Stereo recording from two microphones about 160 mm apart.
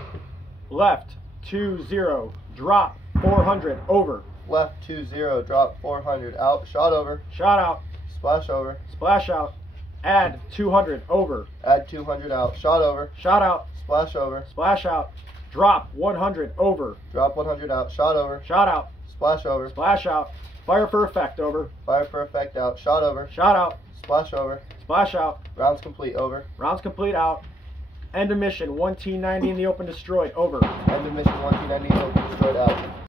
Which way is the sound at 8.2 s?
25° left (ahead or behind).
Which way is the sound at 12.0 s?
25° left (ahead or behind).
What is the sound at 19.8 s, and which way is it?
Speech, 5° left (ahead or behind).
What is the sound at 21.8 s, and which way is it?
Speech, 30° left (ahead or behind).